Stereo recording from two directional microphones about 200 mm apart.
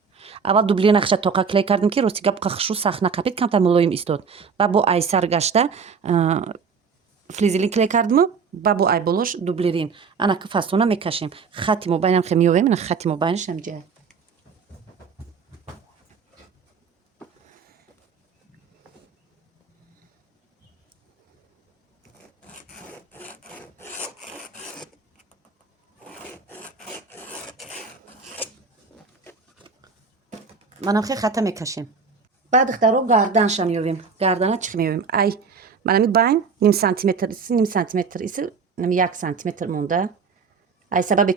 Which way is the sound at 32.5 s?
40° right (ahead or behind).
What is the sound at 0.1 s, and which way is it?
Speech, 30° right (ahead or behind).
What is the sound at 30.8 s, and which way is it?
A woman's voice, 20° right (ahead or behind).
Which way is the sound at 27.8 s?
5° left (ahead or behind).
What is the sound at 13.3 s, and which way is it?
Speech, 40° right (ahead or behind).